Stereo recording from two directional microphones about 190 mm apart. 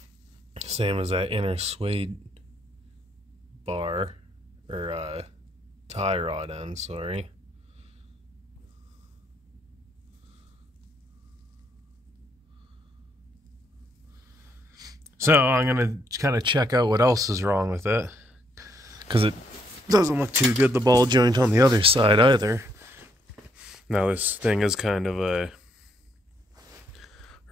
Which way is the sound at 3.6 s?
30° right (ahead or behind).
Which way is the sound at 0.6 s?
30° right (ahead or behind).